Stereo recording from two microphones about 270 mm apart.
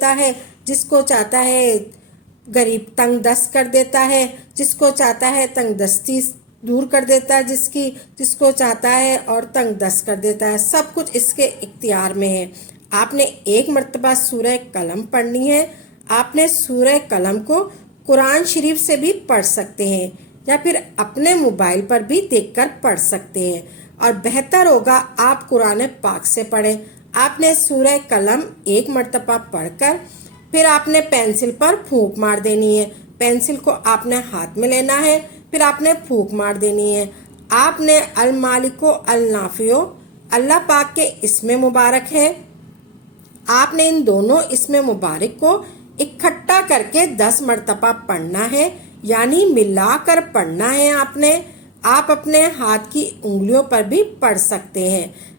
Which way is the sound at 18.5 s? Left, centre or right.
Left.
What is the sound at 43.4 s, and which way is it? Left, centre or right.
A woman's voice, left.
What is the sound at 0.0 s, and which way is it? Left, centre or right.
A woman's voice, left.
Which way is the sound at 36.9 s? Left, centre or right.
Left.